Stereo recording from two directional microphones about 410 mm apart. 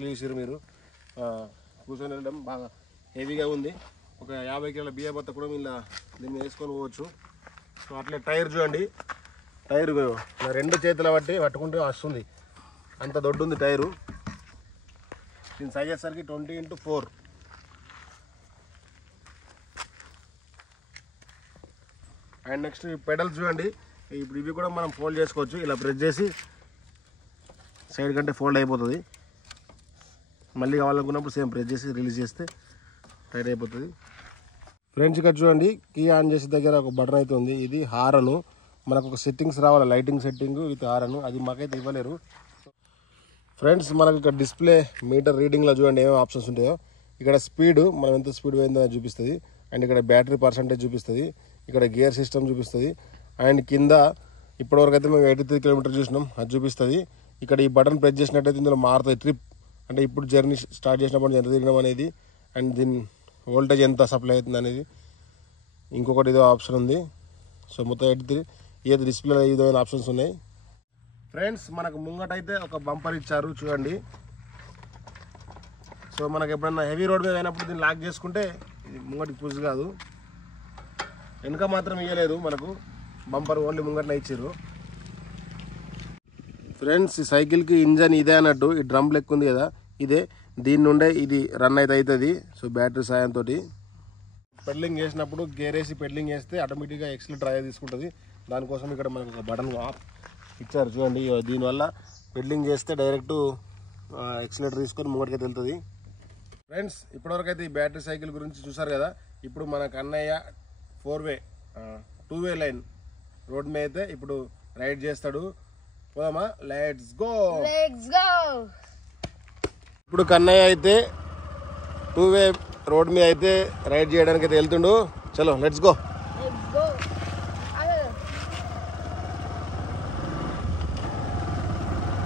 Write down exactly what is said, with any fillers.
చేసారు మీరు కూర్చొని వెళ్ళడం బాగా హెవీగా ఉంది. ఒక యాభై కిలోల బియ్య బత్త కూడా ఇలా దీన్ని వేసుకొని పోవచ్చు. సో అట్లే టైర్ చూడండి, టైర్ నా రెండు చేతుల బట్టి పట్టుకుంటే వస్తుంది, అంత దొడ్డు ఉంది టైరు. దీని సైజ్ వచ్చేసరికి twenty into four. And next pedals చూడండి, ఇప్పుడు ఇవి కూడా మనం ఫోల్డ్ చేసుకోవచ్చు. ఇలా ప్రెస్ చేసి సైడ్ కంటే ఫోల్డ్ అయిపోతుంది. మళ్ళీ కావాలనుకున్నప్పుడు సేమ్ ప్రెస్ చేసి రిలీజ్ చేస్తే టైట్ అయిపోతుంది. ఫ్రెండ్స్ ఇక్కడ చూడండి, కీ ఆన్ చేసే దగ్గర ఒక బటన్ అయితే ఉంది. ఇది హారను, మనకు ఒక సెట్టింగ్స్ రావాలి, లైటింగ్ సెట్టింగ్ విత్ హారను, అది మాకైతే ఇవ్వలేరు. ఫ్రెండ్స్ మనకు ఇక్కడ డిస్ప్లే మీటర్ రీడింగ్లో చూడండి ఏమేమి ఆప్షన్స్ ఉంటాయో. ఇక్కడ స్పీడ్ మనం ఎంత స్పీడ్ పోయిందో చూపిస్తుంది. అండ్ ఇక్కడ బ్యాటరీ పర్సంటేజ్ చూపిస్తుంది. ఇక్కడ గేర్ సిస్టమ్ చూపిస్తుంది. అండ్ కింద ఇప్పటివరకు అయితే మేము ఎయిటీ త్రీ కిలోమీటర్ చూసినాం, అది చూపిస్తుంది. ఇక్కడ ఈ బటన్ ప్రెస్ చేసినట్టయితే ఇందులో మారుతుంది ట్రిప్, అంటే ఇప్పుడు జర్నీ స్టార్ట్ చేసినప్పుడు ఎంత తిరిగినాం అనేది, అండ్ దీని వోల్టేజ్ ఎంత సప్లై అవుతుంది అనేది. ఇంకొకటి ఇదో ఆప్షన్ ఉంది. సో మొత్తం ఎయిటీ త్రీ ఏది డిస్ప్లేలో ఈ విధమైన ఆప్షన్స్ ఉన్నాయి. ఫ్రెండ్స్ మనకు ముంగటైతే ఒక బంపర్ ఇచ్చారు చూడండి. సో మనకు ఎప్పుడన్నా హెవీ రోడ్ మీద అయినప్పుడు దీన్ని లాక్ చేసుకుంటే ఇది ముంగటికి పుష్ కాదు, వెనుక మాత్రం ఇవ్వలేదు, మనకు బంపర్ ఓన్లీ ముంగటనే ఇచ్చారు. ఫ్రెండ్స్ ఈ సైకిల్కి ఇంజన్ ఇదే అన్నట్టు, ఈ డ్రమ్ లెక్క ఉంది కదా ఇదే, దీని నుండే ఇది రన్ అయితే అవుతుంది. సో బ్యాటరీ సాయంతో పెడలింగ్ చేసినప్పుడు గేర్ వేసి పెడలింగ్ చేస్తే ఆటోమేటిక్గా ఎక్సిలేటర్ అయ్యే తీసుకుంటుంది. దానికోసం ఇక్కడ మనకు ఒక బటన్ ఇచ్చారు చూడండి. దీనివల్ల పెడలింగ్ చేస్తే డైరెక్ట్ ఎక్సిలేటర్ తీసుకొని ముంగటికి వెళ్తుంది. ఫ్రెండ్స్ ఇప్పటివరకు అయితే ఈ బ్యాటరీ సైకిల్ గురించి చూసారు కదా. ఇప్పుడు మన Kannayya four way two way line road మీద అయితే ఇప్పుడు రైడ్ చేస్తాడు. పోదామా? Let's go. ఇప్పుడు కన్నయ్య అయితే టూ వే రోడ్ మీద అయితే రైడ్ చేయడానికి అయితే వెళ్తుండు. చలో లెట్స్ గో.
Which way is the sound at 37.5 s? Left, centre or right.
Left.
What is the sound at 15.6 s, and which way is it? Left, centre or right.
Speech, centre.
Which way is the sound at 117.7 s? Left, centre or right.
Centre.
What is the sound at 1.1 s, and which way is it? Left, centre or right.
Speech, centre.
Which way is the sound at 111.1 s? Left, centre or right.
Centre.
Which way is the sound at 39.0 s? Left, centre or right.
Centre.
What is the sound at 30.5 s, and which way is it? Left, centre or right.
Speech, centre.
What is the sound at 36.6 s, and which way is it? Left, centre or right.
Speech, centre.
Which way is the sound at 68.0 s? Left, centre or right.
Centre.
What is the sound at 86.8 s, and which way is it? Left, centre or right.
Speech, centre.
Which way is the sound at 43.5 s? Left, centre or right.
Centre.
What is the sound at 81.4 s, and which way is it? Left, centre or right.
Speech, centre.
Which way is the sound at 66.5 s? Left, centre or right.
Centre.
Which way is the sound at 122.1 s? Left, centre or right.
Centre.